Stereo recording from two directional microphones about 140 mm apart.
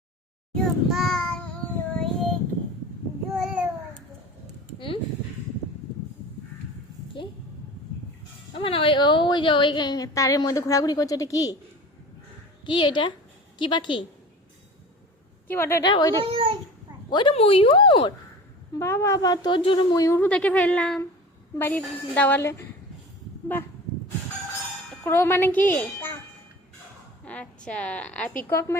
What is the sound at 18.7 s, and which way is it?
A woman's voice, 20° left (ahead or behind).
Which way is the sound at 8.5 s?
40° left (ahead or behind).